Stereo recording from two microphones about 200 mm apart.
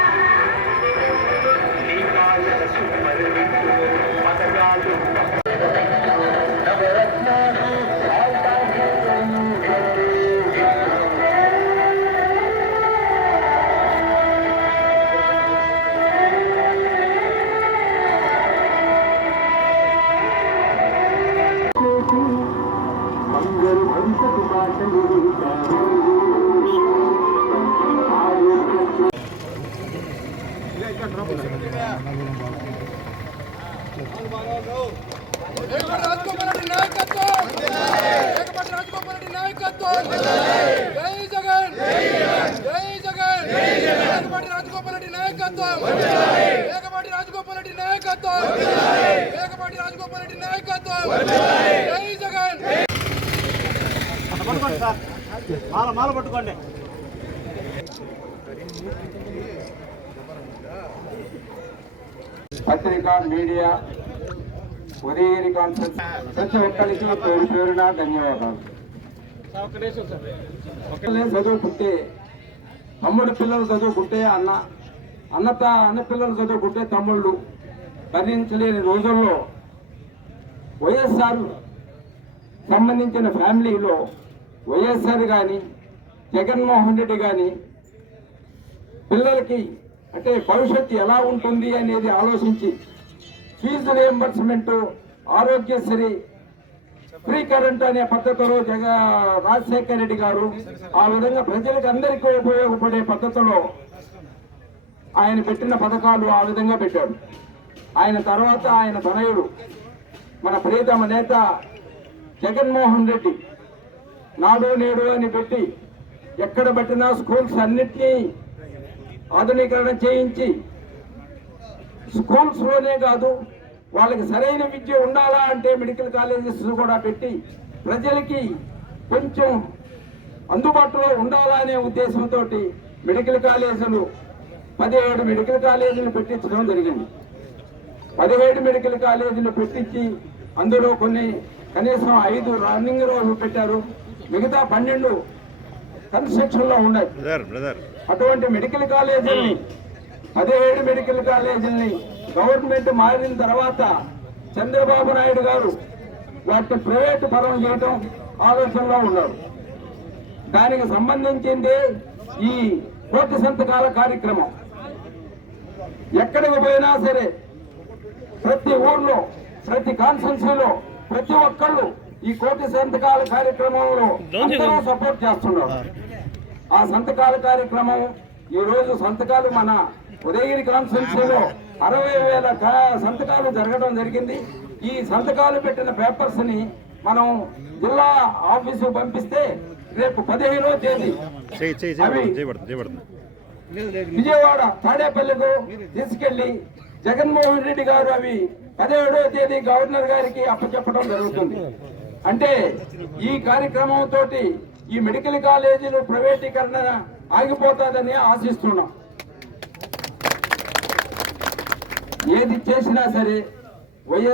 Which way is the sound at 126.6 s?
40° left (ahead or behind).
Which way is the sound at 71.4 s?
40° left (ahead or behind).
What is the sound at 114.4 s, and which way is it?
A man's voice, 30° left (ahead or behind).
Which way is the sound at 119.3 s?
30° left (ahead or behind).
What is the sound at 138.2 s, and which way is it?
A man's voice, 30° left (ahead or behind).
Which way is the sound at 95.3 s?
35° left (ahead or behind).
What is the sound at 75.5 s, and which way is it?
A man's voice, 25° left (ahead or behind).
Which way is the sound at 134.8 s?
30° left (ahead or behind).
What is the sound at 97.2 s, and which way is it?
A man's voice, 30° left (ahead or behind).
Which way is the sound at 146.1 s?
45° left (ahead or behind).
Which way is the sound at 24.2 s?
40° left (ahead or behind).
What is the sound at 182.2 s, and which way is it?
Speech, 30° left (ahead or behind).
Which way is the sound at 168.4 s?
30° left (ahead or behind).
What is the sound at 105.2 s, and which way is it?
A man's voice, 30° left (ahead or behind).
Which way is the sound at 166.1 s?
40° left (ahead or behind).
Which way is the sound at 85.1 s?
30° left (ahead or behind).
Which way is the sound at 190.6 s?
30° left (ahead or behind).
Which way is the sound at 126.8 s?
30° left (ahead or behind).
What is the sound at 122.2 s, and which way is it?
A man's voice, 35° left (ahead or behind).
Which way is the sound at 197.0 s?
50° left (ahead or behind).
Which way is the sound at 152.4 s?
35° left (ahead or behind).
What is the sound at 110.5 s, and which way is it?
A man's voice, 30° left (ahead or behind).